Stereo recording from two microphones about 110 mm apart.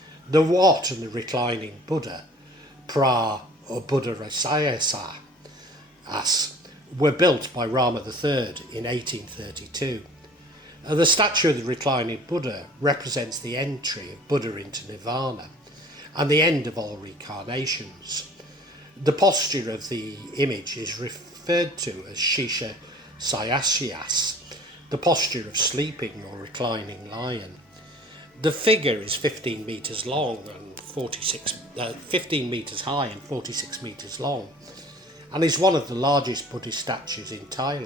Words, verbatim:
The what and the reclining Buddha, Pra or Buddha Rasayasa, as were built by Rama the Third in eighteen thirty-two. Uh, the statue of the reclining Buddha represents the entry of Buddha into Nirvana and the end of all reincarnations. The posture of the image is referred to as Shisha Sayasyas, the posture of sleeping or reclining lion. The figure is fifteen metres long and forty-six, uh, fifteen metres high and forty-six metres long, and is one of the largest Buddhist statues in Thailand.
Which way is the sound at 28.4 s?
55° right (ahead or behind).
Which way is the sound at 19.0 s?
35° right (ahead or behind).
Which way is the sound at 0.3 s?
35° right (ahead or behind).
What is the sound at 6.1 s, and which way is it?
Speech, 40° right (ahead or behind).